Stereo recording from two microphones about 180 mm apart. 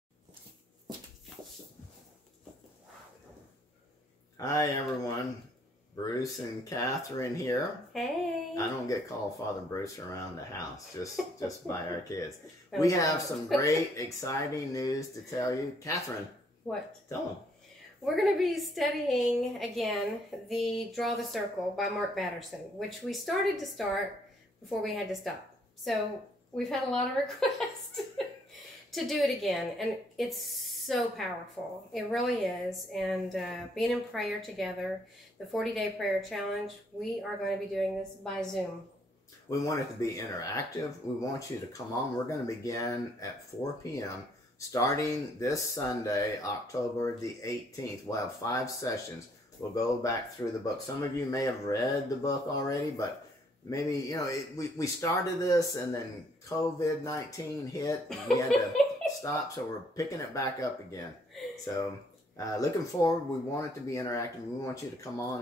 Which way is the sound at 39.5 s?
20° left (ahead or behind).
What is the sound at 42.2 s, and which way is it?
Speech, 20° left (ahead or behind).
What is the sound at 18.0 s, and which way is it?
A woman's voice, centre (ahead or behind).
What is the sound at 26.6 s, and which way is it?
Speech, centre (ahead or behind).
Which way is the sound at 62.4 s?
20° left (ahead or behind).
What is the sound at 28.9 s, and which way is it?
Speech, centre (ahead or behind).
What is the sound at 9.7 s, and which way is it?
Speech, 20° left (ahead or behind).